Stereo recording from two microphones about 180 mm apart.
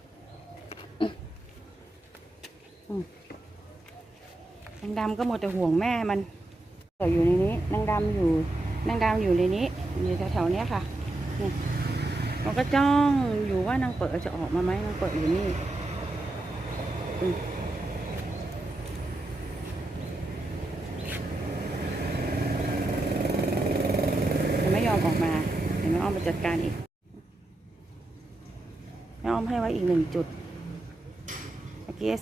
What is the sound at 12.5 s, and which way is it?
Speech, centre (ahead or behind).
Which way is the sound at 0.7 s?
30° left (ahead or behind).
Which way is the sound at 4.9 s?
Centre (ahead or behind).